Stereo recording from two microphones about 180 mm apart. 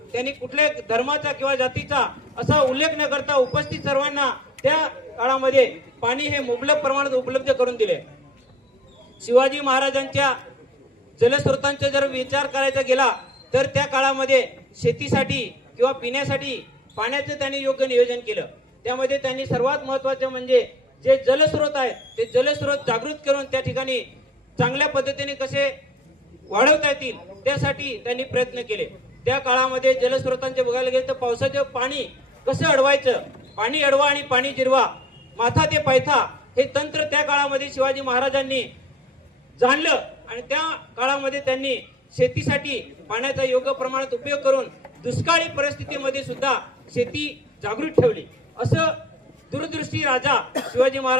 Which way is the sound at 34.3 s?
30° right (ahead or behind).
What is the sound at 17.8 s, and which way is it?
A man's voice, 30° right (ahead or behind).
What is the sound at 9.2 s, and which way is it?
A man's voice, 30° right (ahead or behind).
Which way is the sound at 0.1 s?
30° right (ahead or behind).